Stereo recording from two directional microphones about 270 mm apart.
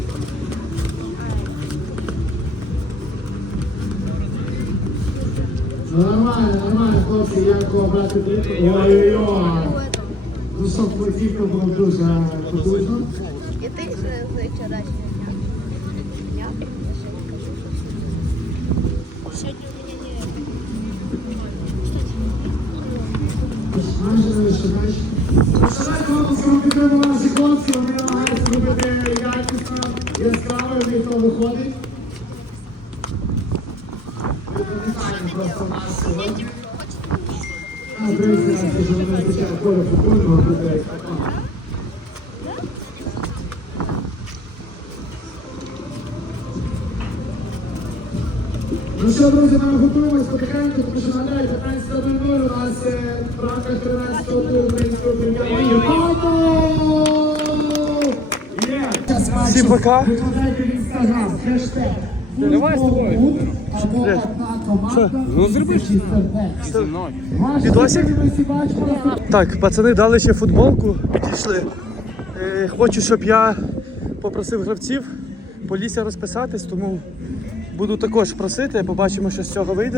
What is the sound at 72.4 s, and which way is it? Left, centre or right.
Speech, centre.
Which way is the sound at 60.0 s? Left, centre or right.
Centre.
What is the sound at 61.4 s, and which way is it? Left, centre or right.
Speech, right.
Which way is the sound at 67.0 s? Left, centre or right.
Centre.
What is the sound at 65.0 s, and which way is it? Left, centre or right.
Speech, left.